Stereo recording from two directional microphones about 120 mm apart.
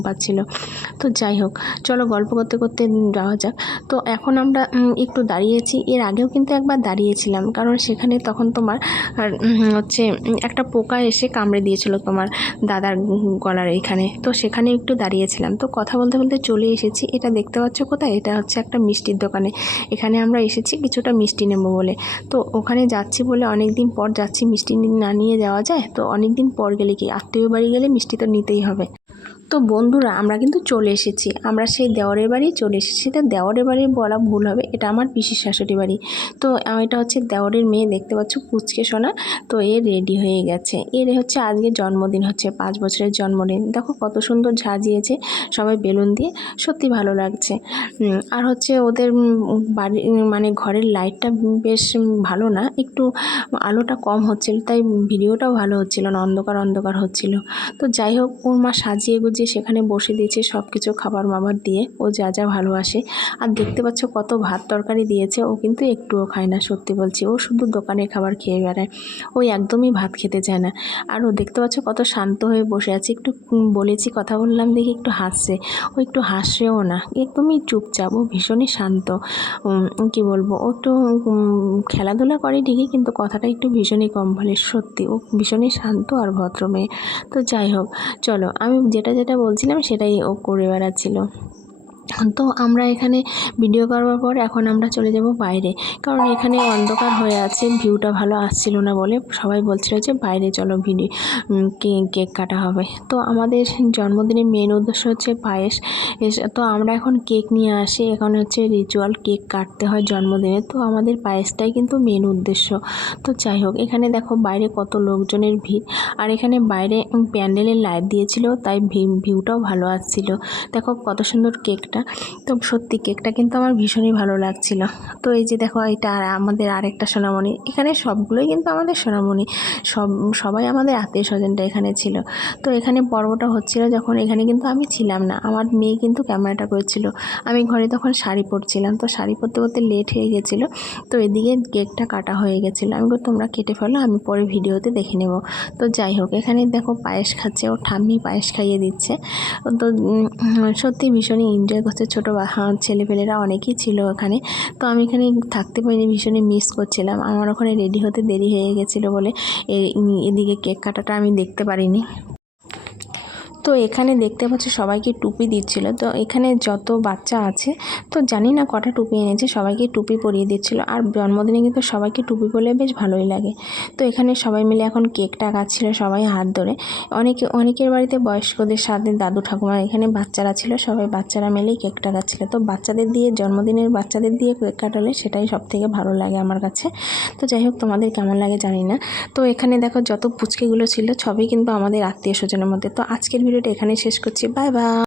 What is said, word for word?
পাচ্ছিল। তো যাই হোক, চলো গল্প করতে করতে যাওয়া যাক। তো এখন আমরা একটু দাঁড়িয়েছি, এর আগেও কিন্তু একবার দাঁড়িয়েছিলাম, কারণ সেখানে তখন তোমার হচ্ছে একটা পোকা এসে কামড়ে দিয়েছিল তোমার দাদার গলার এখানে। তো সেখানে একটু দাঁড়িয়েছিলাম। তো কথা বলতে বলতে চলে এসেছি। এটা দেখতে পাচ্ছ কোথায়? এটা হচ্ছে একটা মিষ্টির দোকানে। এখানে আমরা এসেছি কিছুটা মিষ্টি নেব বলে। তো ওখানে যাচ্ছি বলে অনেক দিন পর যাচ্ছি, মিষ্টি না নিয়ে যাওয়া যায়? তো অনেক দিন পর গেলে কি, আত্মীয় বাড়ি গেলে মিষ্টি তো নিতেই হবে। তো বন্ধুরা আমরা কিন্তু চলে এসেছি, আমরা সেই দেওরের বাড়ি চলে এসেছি। তো দেওরের বাড়ি বলা ভুল হবে, এটা আমার পিসির শাশুড়ি বাড়ি। তো এটা হচ্ছে দেওরের মেয়ে, দেখতে পাচ্ছ পুচকে সোনা। তো এ রেডি হয়ে গেছে, এর হচ্ছে আজকে জন্মদিন, হচ্ছে পাঁচ বছরের জন্মদিন। দেখো কত সুন্দর সাজিয়েছে সবাই বেলুন দিয়ে, সত্যি ভালো লাগছে। আর হচ্ছে ওদের বাড়ি মানে ঘরের লাইটটা বেশ ভালো না, একটু আলোটা কম হচ্ছিল, তাই ভিডিওটাও ভালো হচ্ছিল না, অন্ধকার অন্ধকার হচ্ছিল। তো যাই হোক, ওর মা সাজিয়ে গুজিয়ে সেখানে বসে দিয়েছে সব কিছু খাবার মাবার দিয়ে, ও যা যা ভালোবাসে। আর দেখতে পাচ্ছ কত ভাত তরকারি দিয়েছে, ও কিন্তু একটুও খায় না, সত্যি বলছি। ও শুধু দোকানের খাবার খেয়ে বেড়ায়, ওই একদমই ভাত খেতে চায় না। আর ও দেখতে পাচ্ছ কত শান্ত হয়ে বসে আছে। একটু বলেছি, কথা বললাম দেখি একটু হাসছে, ও একটু হাসছেও না, একদমই চুপচাপ, ও ভীষণই শান্ত। কি বলবো, ও একটু খেলাধুলা করে ঠিকই, কিন্তু কথাটা একটু ভীষণই কম বলে। সত্যি ও ভীষণই শান্ত আর ভদ্র মেয়ে। তো যাই হোক, চলো আমি যেটা যেটা বলছিলাম সেটাই ও করে বেড়াচ্ছিল। তো আমরা এখানে ভিডিও করার পর এখন আমরা চলে যাব বাইরে, কারণ এখানে অন্ধকার হয়ে আছে, ভিউটা ভালো আসছিল না বলে সবাই বলছিল যে বাইরে চলো ভিডিও কেক কাটা হবে। তো আমাদের জন্মদিনের মেন উদ্দেশ্য হচ্ছে পায়েস। তো আমরা এখন কেক নিয়ে আসি, এখন হচ্ছে রিচুয়াল, কেক কাটতে হয় জন্মদিনে। তো আমাদের পায়েসটাই কিন্তু মেন উদ্দেশ্য। তো যাই হোক, এখানে দেখো বাইরে কত লোকজনের ভিড়, আর এখানে বাইরে প্যান্ডেলের লাইট দিয়েছিল, তাই ভিউটাও ভালো আসছিল। দেখো কত সুন্দর কেকটা। তো সত্যি কেকটা কিন্তু আমার ভীষণই ভালো লাগছিল। তো এই যে দেখো, এটা আমাদের আরেকটা সোনামণি। এখানে সবগুলোই কিন্তু আমাদের সোনামণি, সব সবাই আমাদের আত্মীয় স্বজনটা এখানে ছিল। তো এখানে পর্বটা হচ্ছিল যখন, এখানে কিন্তু আমি ছিলাম না, আমার মেয়ে কিন্তু ক্যামেরাটা করেছিল। আমি ঘরে তখন শাড়ি পরছিলাম, তো শাড়ি পরতে পরতে লেট হয়ে গেছিলো। তো এদিকে কেকটা কাটা হয়ে গেছিলো। আমি বলি তোমরা কেটে ফেলো, আমি পরে ভিডিওতে দেখে নেব। তো যাই হোক, এখানে দেখো পায়েস খাচ্ছে, ও ঠাম্মি পায়েস খাইয়ে দিচ্ছে। তো সত্যি ভীষণই এনজয় করছে, ছোটো ছেলেপেলেরা অনেকেই ছিল ওখানে। তো আমি এখানে থাকতে পারিনি, ভীষণই মিস করছিলাম। আমার ওখানে রেডি হতে দেরি হয়ে গেছিলো বলে এদিকে কেক কাটাটা আমি দেখতে পারিনি। তো এখানে দেখতে পাচ্ছি সবাইকে টুপি দিচ্ছিল। তো এখানে যত বাচ্চা আছে, তো জানি না কটা টুপি এনেছে, সবাইকে টুপি পরিয়ে দিচ্ছিল। আর জন্মদিনে কিন্তু সবাইকে টুপি পরলে বেশ ভালোই লাগে। তো এখানে সবাই মিলে এখন কেকটা কাটছিল সবাই হাত ধরে। অনেকে অনেকের বাড়িতে বয়স্কদের সাথে দাদু ঠাকুমা, এখানে বাচ্চারা ছিল, সবাই বাচ্চারা মিলেই কেকটা কাটছিল। তো বাচ্চাদের দিয়ে, জন্মদিনের বাচ্চাদের দিয়ে কেক কাটালে সেটাই সব থেকে ভালো লাগে আমার কাছে। তো যাই হোক, তোমাদের কেমন লাগে জানি না। তো এখানে দেখো যত পুচকেগুলো ছিল সবই কিন্তু আমাদের আত্মীয় স্বজনের মধ্যে। তো আজকের ভিডিওটা এখানে শেষ করছি। Bye bye.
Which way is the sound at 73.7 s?
45° left (ahead or behind).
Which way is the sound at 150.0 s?
20° left (ahead or behind).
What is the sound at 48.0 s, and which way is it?
A woman's voice, 20° left (ahead or behind).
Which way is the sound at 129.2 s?
20° left (ahead or behind).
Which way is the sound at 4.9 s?
30° left (ahead or behind).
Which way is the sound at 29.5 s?
45° left (ahead or behind).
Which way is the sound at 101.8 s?
45° left (ahead or behind).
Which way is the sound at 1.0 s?
35° left (ahead or behind).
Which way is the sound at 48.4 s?
35° left (ahead or behind).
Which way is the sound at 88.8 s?
45° left (ahead or behind).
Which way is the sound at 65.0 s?
35° left (ahead or behind).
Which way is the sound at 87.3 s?
50° left (ahead or behind).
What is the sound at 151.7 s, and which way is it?
Speech, 35° left (ahead or behind).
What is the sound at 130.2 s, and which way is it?
A woman's voice, 30° left (ahead or behind).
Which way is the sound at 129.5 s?
35° left (ahead or behind).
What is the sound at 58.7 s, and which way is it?
A woman's voice, 40° left (ahead or behind).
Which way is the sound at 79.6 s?
25° left (ahead or behind).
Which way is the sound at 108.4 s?
45° left (ahead or behind).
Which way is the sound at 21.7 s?
20° left (ahead or behind).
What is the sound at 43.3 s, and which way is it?
A woman's voice, 35° left (ahead or behind).